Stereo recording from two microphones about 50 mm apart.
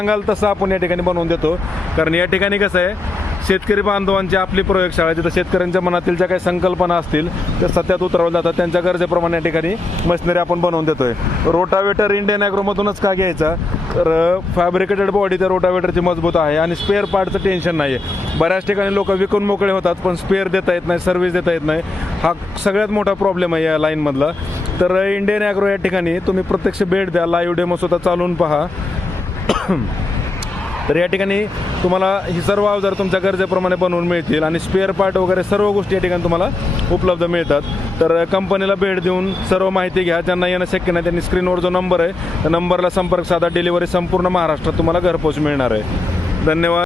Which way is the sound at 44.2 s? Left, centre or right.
Centre.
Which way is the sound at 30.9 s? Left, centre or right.
Centre.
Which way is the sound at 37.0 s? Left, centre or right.
Centre.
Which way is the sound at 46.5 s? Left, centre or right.
Left.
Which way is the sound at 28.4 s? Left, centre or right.
Centre.